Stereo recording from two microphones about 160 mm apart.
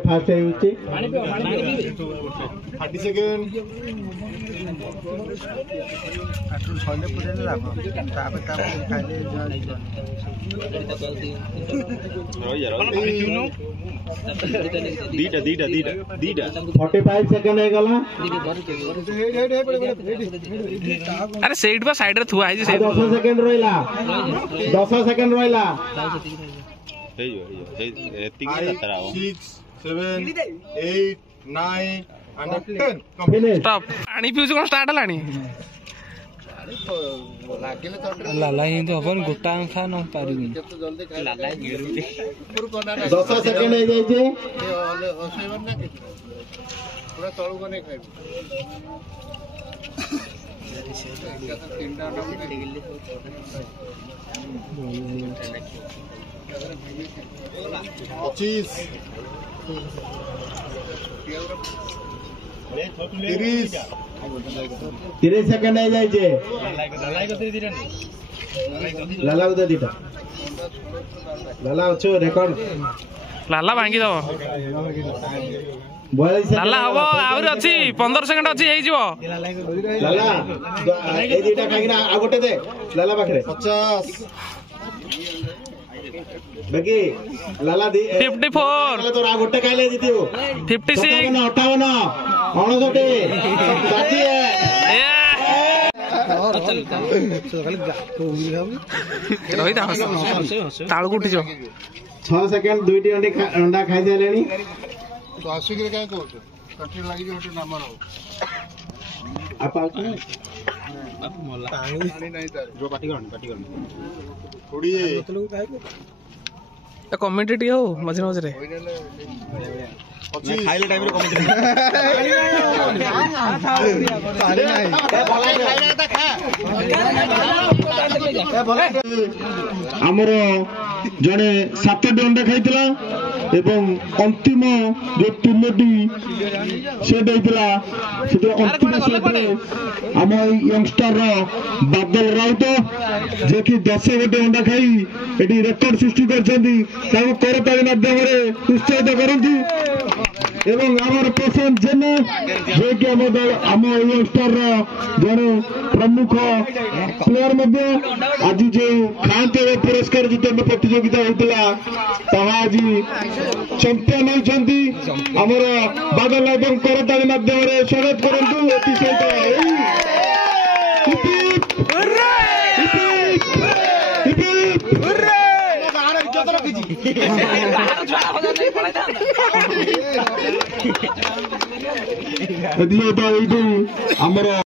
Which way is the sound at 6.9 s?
20° left (ahead or behind).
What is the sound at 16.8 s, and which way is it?
Speech, 15° right (ahead or behind).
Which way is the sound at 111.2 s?
90° right.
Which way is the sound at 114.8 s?
35° left (ahead or behind).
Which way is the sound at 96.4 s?
90° right.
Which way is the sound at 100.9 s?
15° right (ahead or behind).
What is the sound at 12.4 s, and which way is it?
Speech, 85° right.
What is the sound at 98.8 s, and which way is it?
Speech, 20° left (ahead or behind).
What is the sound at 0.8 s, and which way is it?
Speech, 45° left (ahead or behind).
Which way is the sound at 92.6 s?
60° right (ahead or behind).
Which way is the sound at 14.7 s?
85° right.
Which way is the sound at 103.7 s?
20° right (ahead or behind).